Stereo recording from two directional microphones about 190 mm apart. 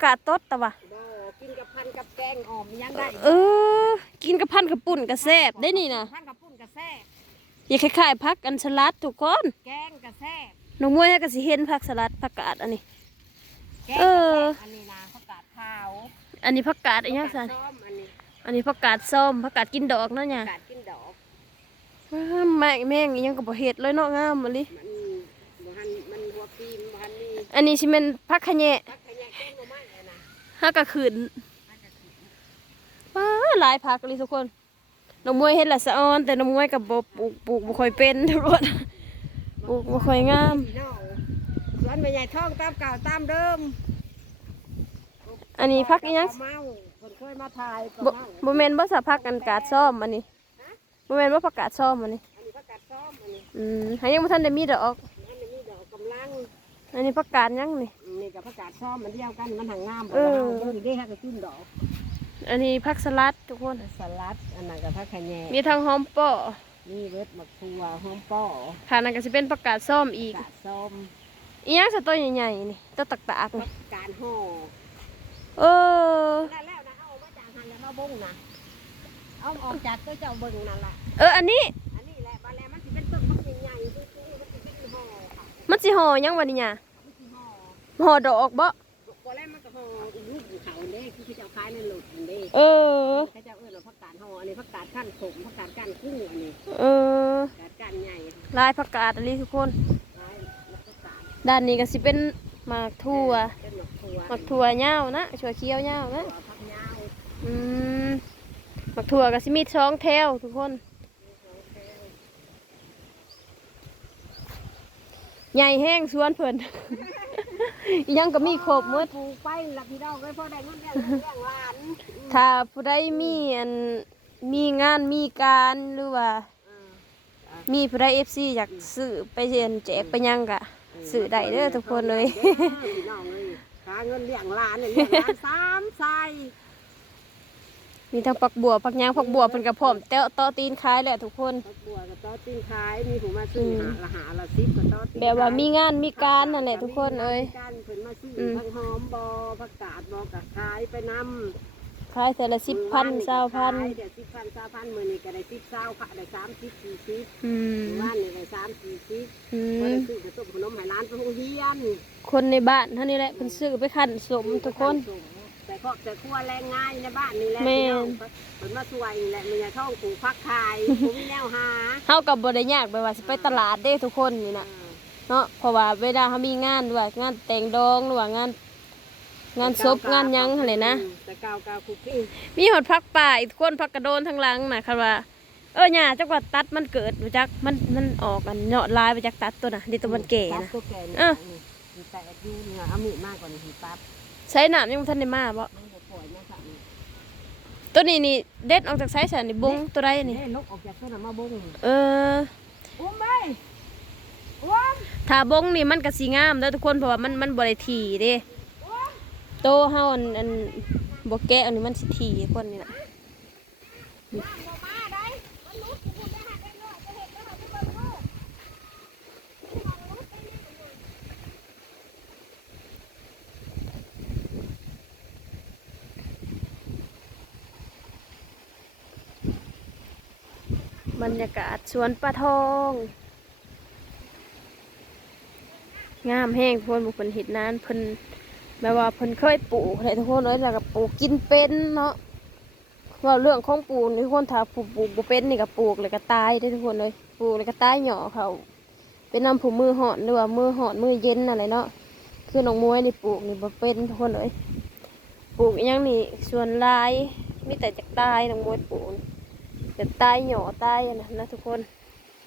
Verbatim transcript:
กาดตดตะวะกินกับพันกับแกงหอมยังได้เออกินกับพันกับปุ่นกระแซบได้นี่นะพันกับปุ่นกระแซบอย่าคล้ายๆผักอันสลัดทุกคนแกงกระแซบน้องมวยให้กระสิเห็นผักสลัดผักกาดอันนี้เอออันนี้นะผักกาดขาวอันนี้ผักกาดอะไรเงี้ยสันอันนี้ผักกาดส้มผักกาดกินดอกเนาะเนี่ยผักกาดกินดอกแม่แม่งยังกับเห็ดเลยเนาะงามมาลิอันนี้ชิเป็นผักขะแยะฮักกะขืนว้าหลายผักเลยทุกคนน้องมวยเห็ดละสะออนแต่น้องมวยกับปลูกปลูกบุคอยเป็นทุกคนปลูกบุคอยงามสวนใบใหญ่ท่องตามเก่าตามเดิมอันนี้ผักยังโบเมนบ่สะผักกันกาดซ้อมอันนี้โบเมนบ่ผักกาดซ้อมอันนี้อืมให้ยังไม่ทันได้มีดอกอันนี้ผักกาดยังนี่นี่กับผักกาดซ้อมมันเดียวกันมันห่างงามเออได้ฮักกระจุ่มดอกอันนี้ผักสลัดทุกคนสลัดอันนั้นกับผักขะแยงมีทั้งหอมป้อนี่เวทหมักทัวหอมป้อค่ะนั่นก็จะเป็นผักกาดซ้อมอีกผักกาดซ้อมอีกอย่างสตัวใหญ่ๆนี่ตัวตักตากผักกาดห่อเออนั่นแล้วนะเอามาจากหันแล้วมาบงนะเอาออกจากตัวเจ้าเบิ่งนั่นแหละเอออันนี้อันนี้แหละบาแลมันจะเป็นต้นผักใหญ่ๆมันจะห่อยังวันนี้เนี่ยห่อดอกบ่พอแล้วมันก็ห่ออีกลูกเขาเด้ที่เขาคล้ายในหลุดเด้เออเขาจะเอื้อนว่าผักกาดห่ออันนี้ผักกาดขั้นขมผักกาดกั้นกุ้งอันนี้เออผักกาดกั้นใหญ่ลายผักกาดอันนี้ทุกคนด้านนี้ก็สิเป็นหมากถั่วหมากถั่วเน่านะถั่วเขียวเน่านะอืมหมากถั่วก็สิมีช่องแถวทุกคนใหญ่แห้งสวนเพิ่นยังก็มีครบหมดปลูกไปละพี่น้องเลยพอได้เงินเลี้ยงเลี้ยงหลานถ้าผู้ใดมีอันมีงานมีการหรือว่ามีผู้ใด เอฟ ซี อยากซื้อไปเรียนแจกไปยังกะซื้อได้เด้อทุกคนเลยพี่น้องเลยหาเงินเลี้ยงหลานเนี่ยเลี้ยงหลานสามไส้มีทั้งผักบัวผักยางผักบัวเป็นกระผมเตาต่อตีนขายแหละทุกคนผักบัวกับต่อตีนขายมีผู้มาซื้อละหาละซิบกับต่อตีนแบบว่ามีงานมีการนั่นแหละทุกคนเลยการเพิ่นมาซื้อผักหอมบอผักกาดบอกับขายไปนำขายแต่ละสิบพันเศร้าพันเดี๋ยวสิบพันเศร้าพันมือนี่ก็ได้สิบเศร้าค่ะได้สามสิบสี่สิบบ้านนี่ได้สามสี่สิบคนซื้อขนมขนมให้ร้านไปโรงเรียนคนในบ้านเท่านี้แหละเพิ่นซื้อไปขันสมทุกคนแต่ครอบแต่ครัวแรงง่ายในบ้านนี่แหละพี่น้องเพิ่นมาช่วยแหละมียาท่องปลูกผักขายผมมีแนวหาเฮากับบ่ได้ยากไปว่าสิไปตลาดเด้ทุกคนนี่น่ะเนาะเพราะว่าเวลาเฮามีงานด้วยงานแต่งดองหรือว่างานงานศพงานยังอะไรนะแต่กาวกาวคุกกี้มีหอดผักป่าอีกคนผักกระโดนทั้งหลังน่ะค่ะว่าเออเนี่ยจักว่าตัดมันเกิดมาจากมันมันออกกันเหาะลายมาจากตัดตัวน่ะดิตัวมันแก่นะเออแต่ยูเนี่ยเอามีดมากกว่านี้ปั๊บใช้หนามยังทันได้มาบ่ตัวนี้นี่เด็ดออกจากไซส์แสนนี่บงตัวไรนี่ลกออกจากตัวน่ะมาบงเอออุ้มไปอุ้มถ้าบงนี่มันกระสีงามแล้วทุกคนเพราะว่ามันมันบริทีเด้โตเฮาอันอันบกแกะอันนี้มันสิทีคนนี่นะบรรยากาศสวนปลาทองงามแห้งพวนบุคคลเห็ดนานเพิ่นแม้ว่าเพิ่นเคยปลูกอะไรทุกคนเลยแล้วก็ปลูกกินเป็นเนาะว่าเรื่องของปลูกทุกคนถ้าปลูกปลูกบ่เป็นนี่ก็ปลูกเลยก็ตายได้ทุกคนเลยปลูกเลยก็ตายหย่อเขาเป็นน้ำผู้มือห่อนหรือว่ามือห่อนมือเย็นอะไรเนาะคือน้องมวยนี่ปลูกนี่บ่เป็นทุกคนเลยปลูกอย่างนี้ส่วนลายมีแต่จากตายน้องมวยปลูกแต่ตายหย่อตายนะนะทุกคน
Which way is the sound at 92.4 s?
30° left (ahead or behind).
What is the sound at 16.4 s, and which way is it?
Speech, 5° left (ahead or behind).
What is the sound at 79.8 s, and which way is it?
Speech, 30° right (ahead or behind).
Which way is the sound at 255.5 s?
5° left (ahead or behind).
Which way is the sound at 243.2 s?
15° left (ahead or behind).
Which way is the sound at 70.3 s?
35° right (ahead or behind).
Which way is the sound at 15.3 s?
15° left (ahead or behind).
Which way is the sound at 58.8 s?
30° right (ahead or behind).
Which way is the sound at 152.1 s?
20° left (ahead or behind).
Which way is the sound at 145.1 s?
25° left (ahead or behind).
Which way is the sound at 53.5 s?
15° left (ahead or behind).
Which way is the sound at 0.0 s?
10° left (ahead or behind).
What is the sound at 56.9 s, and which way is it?
A woman's voice, 10° left (ahead or behind).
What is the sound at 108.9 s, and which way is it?
Speech, 10° left (ahead or behind).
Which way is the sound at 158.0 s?
25° left (ahead or behind).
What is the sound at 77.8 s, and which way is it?
Speech, 35° right (ahead or behind).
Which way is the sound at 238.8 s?
5° left (ahead or behind).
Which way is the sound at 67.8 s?
30° right (ahead or behind).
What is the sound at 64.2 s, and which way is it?
Speech, 15° right (ahead or behind).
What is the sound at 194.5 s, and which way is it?
Speech, centre (ahead or behind).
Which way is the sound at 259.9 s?
15° left (ahead or behind).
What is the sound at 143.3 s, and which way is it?
Speech, 15° left (ahead or behind).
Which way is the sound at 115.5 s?
15° left (ahead or behind).